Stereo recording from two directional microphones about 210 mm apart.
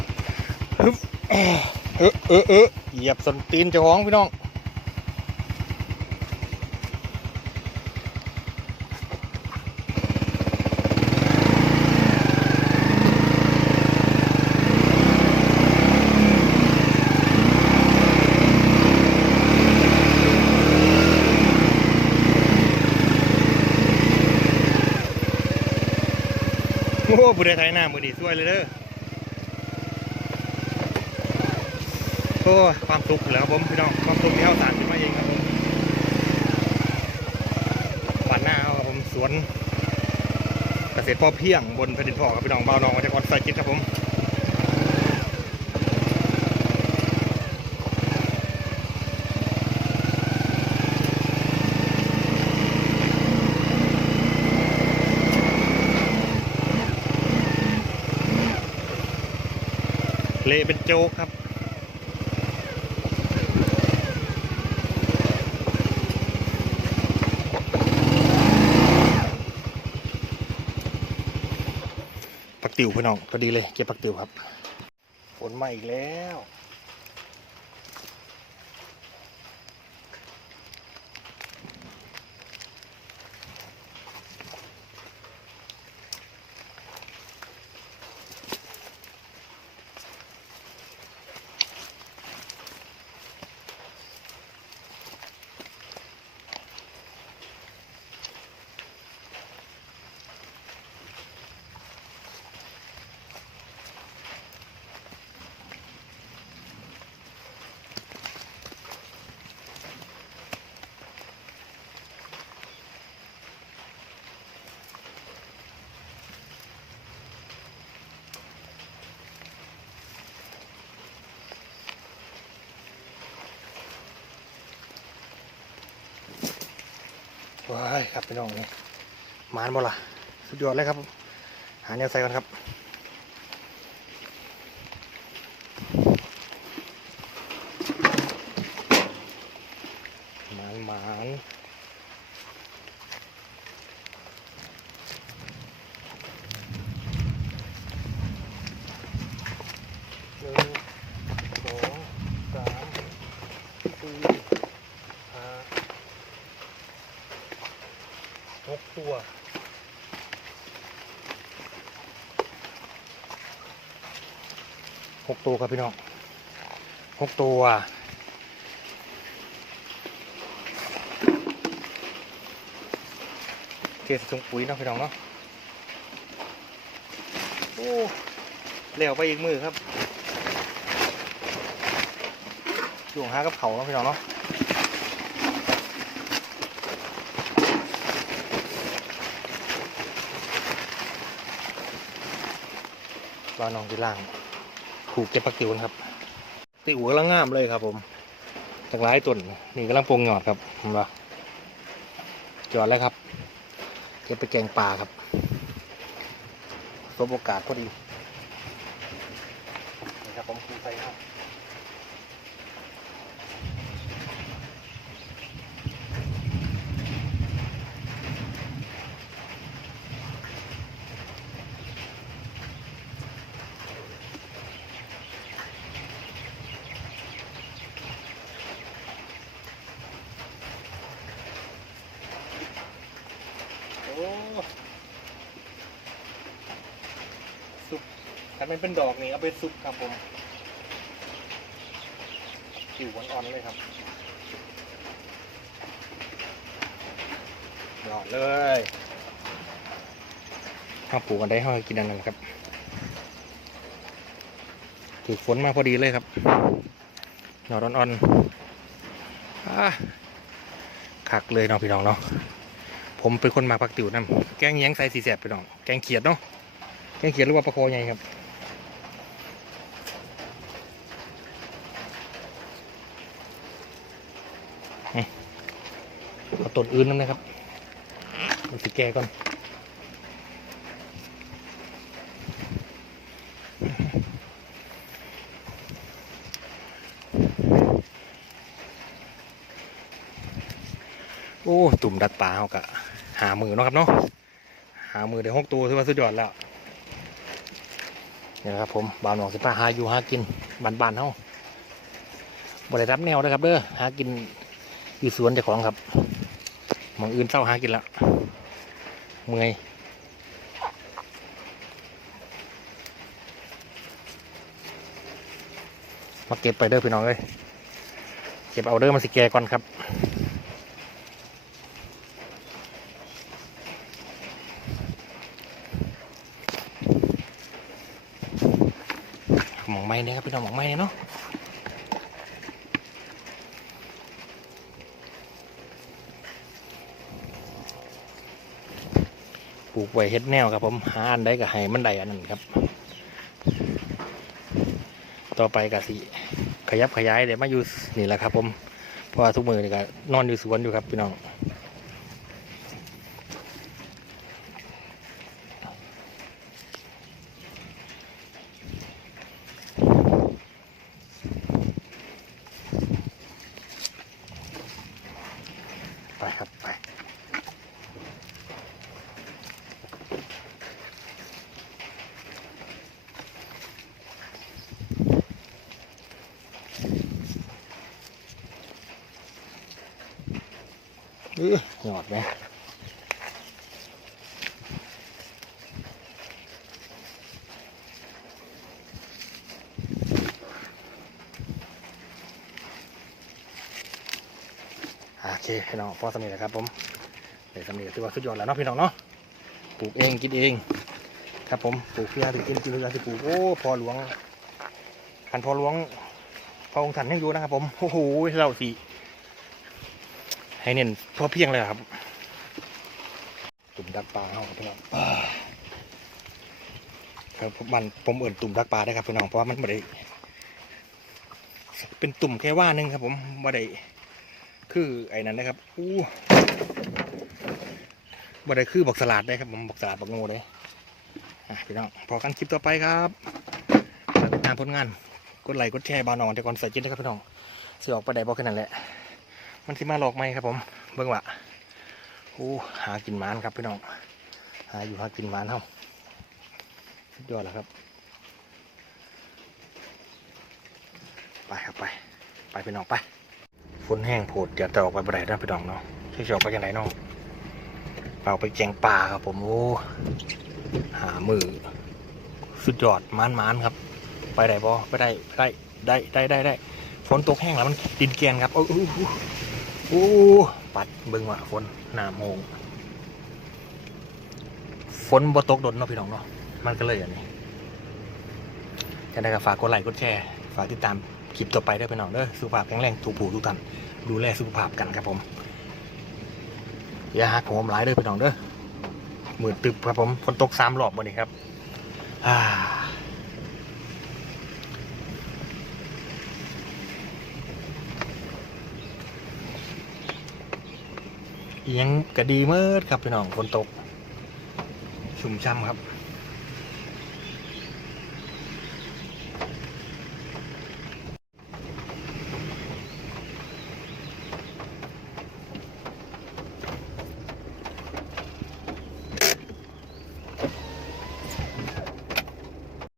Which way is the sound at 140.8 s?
50° left (ahead or behind).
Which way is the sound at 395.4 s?
15° left (ahead or behind).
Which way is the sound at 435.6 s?
40° left (ahead or behind).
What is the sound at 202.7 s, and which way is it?
Speech, 25° left (ahead or behind).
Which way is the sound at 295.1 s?
50° left (ahead or behind).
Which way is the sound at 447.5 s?
35° left (ahead or behind).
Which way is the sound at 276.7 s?
40° left (ahead or behind).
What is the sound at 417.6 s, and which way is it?
Speech, 40° left (ahead or behind).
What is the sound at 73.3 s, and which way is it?
Speech, 25° left (ahead or behind).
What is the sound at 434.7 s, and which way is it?
Speech, 55° left (ahead or behind).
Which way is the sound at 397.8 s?
5° left (ahead or behind).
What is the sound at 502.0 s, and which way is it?
Speech, 30° left (ahead or behind).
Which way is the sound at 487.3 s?
20° left (ahead or behind).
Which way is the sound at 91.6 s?
20° left (ahead or behind).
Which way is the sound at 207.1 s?
15° left (ahead or behind).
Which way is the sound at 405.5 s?
10° left (ahead or behind).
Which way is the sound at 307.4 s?
30° left (ahead or behind).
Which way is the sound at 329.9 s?
35° left (ahead or behind).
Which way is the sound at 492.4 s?
20° left (ahead or behind).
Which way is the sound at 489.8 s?
10° left (ahead or behind).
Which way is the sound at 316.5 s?
15° left (ahead or behind).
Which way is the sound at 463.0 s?
35° left (ahead or behind).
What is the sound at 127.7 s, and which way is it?
Speech, 25° left (ahead or behind).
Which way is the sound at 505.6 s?
35° left (ahead or behind).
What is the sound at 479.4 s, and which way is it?
A man's voice, 20° left (ahead or behind).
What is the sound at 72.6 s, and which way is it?
Speech, 45° left (ahead or behind).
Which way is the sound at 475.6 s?
30° left (ahead or behind).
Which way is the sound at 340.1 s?
35° left (ahead or behind).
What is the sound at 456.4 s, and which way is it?
Speech, 5° right (ahead or behind).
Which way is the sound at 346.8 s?
40° left (ahead or behind).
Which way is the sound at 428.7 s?
55° left (ahead or behind).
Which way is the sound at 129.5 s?
10° left (ahead or behind).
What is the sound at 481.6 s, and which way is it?
A man's voice, 25° left (ahead or behind).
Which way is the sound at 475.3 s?
15° left (ahead or behind).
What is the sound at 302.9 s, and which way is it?
Speech, 20° left (ahead or behind).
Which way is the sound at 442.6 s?
Centre (ahead or behind).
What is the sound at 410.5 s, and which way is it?
Speech, centre (ahead or behind).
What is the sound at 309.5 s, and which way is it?
Speech, 30° left (ahead or behind).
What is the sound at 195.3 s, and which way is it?
Speech, 25° left (ahead or behind).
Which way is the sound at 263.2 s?
50° left (ahead or behind).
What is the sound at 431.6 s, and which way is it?
Speech, 40° left (ahead or behind).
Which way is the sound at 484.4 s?
30° left (ahead or behind).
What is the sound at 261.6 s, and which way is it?
Speech, 55° left (ahead or behind).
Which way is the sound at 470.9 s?
15° left (ahead or behind).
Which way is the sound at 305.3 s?
20° left (ahead or behind).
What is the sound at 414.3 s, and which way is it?
Speech, 35° left (ahead or behind).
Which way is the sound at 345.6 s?
30° left (ahead or behind).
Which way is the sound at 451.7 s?
15° left (ahead or behind).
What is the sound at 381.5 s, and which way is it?
Speech, 30° left (ahead or behind).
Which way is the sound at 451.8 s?
5° left (ahead or behind).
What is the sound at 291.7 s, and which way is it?
Speech, 45° left (ahead or behind).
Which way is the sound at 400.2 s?
25° left (ahead or behind).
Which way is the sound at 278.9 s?
35° left (ahead or behind).